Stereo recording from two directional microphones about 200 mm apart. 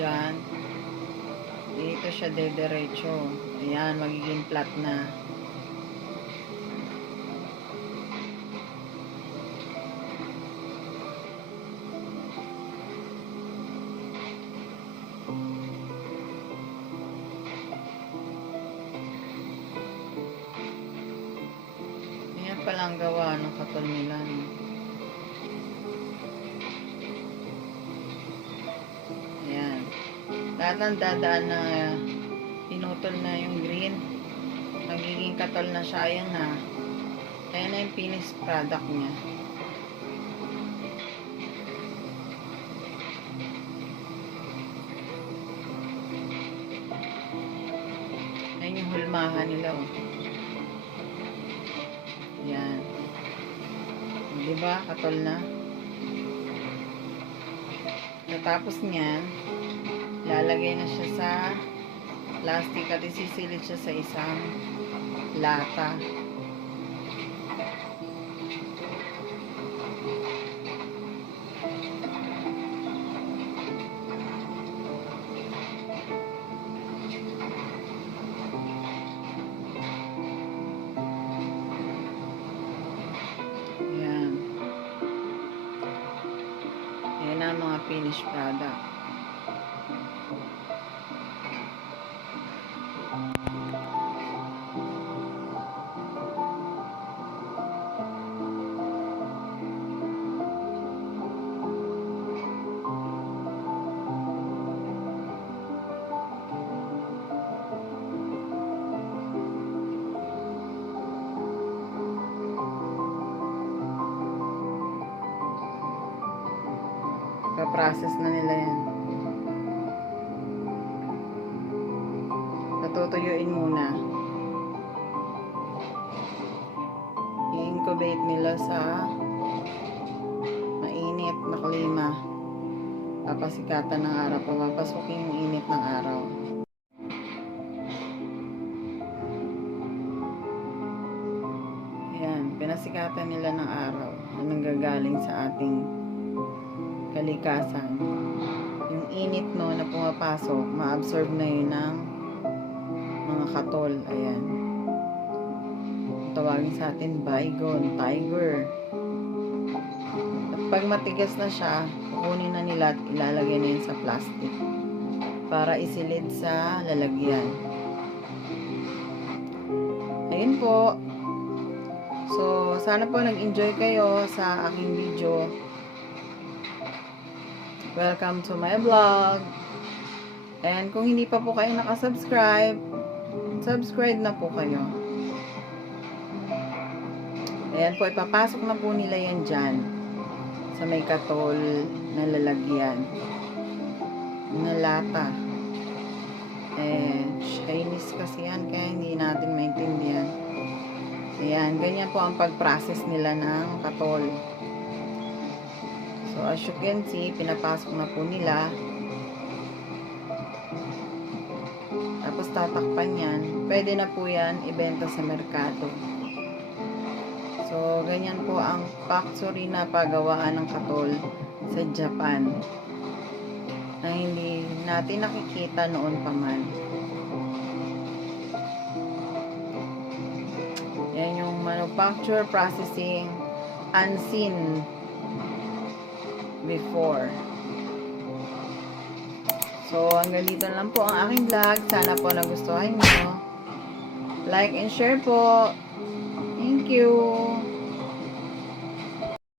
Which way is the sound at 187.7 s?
20° right (ahead or behind).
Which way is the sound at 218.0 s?
20° right (ahead or behind).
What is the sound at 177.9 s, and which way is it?
Music, 20° right (ahead or behind).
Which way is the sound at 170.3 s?
20° right (ahead or behind).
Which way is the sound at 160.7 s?
20° right (ahead or behind).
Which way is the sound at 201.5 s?
20° right (ahead or behind).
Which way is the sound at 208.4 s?
20° right (ahead or behind).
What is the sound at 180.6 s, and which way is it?
Music, 20° right (ahead or behind).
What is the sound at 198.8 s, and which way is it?
Speech, 20° right (ahead or behind).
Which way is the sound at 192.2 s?
20° right (ahead or behind).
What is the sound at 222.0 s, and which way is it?
Speech, 20° right (ahead or behind).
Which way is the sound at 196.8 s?
20° right (ahead or behind).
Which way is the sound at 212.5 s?
20° right (ahead or behind).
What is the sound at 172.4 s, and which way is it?
Music, 20° right (ahead or behind).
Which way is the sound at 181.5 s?
20° right (ahead or behind).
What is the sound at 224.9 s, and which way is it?
Speech, 20° right (ahead or behind).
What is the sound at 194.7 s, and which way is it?
Speech, 20° right (ahead or behind).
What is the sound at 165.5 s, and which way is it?
Music, 20° right (ahead or behind).